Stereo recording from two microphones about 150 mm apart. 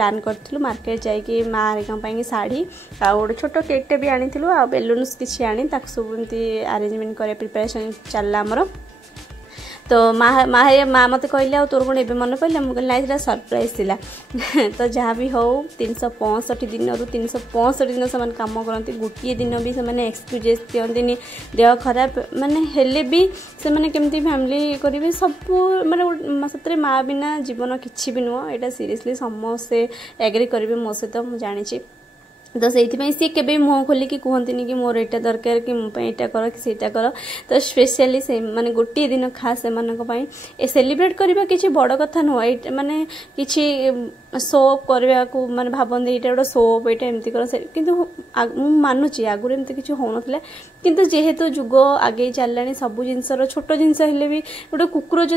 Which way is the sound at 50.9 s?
10° left (ahead or behind).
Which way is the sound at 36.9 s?
5° left (ahead or behind).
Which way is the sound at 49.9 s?
20° left (ahead or behind).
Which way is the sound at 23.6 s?
40° left (ahead or behind).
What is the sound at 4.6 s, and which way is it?
A woman's voice, 5° right (ahead or behind).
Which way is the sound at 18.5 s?
5° left (ahead or behind).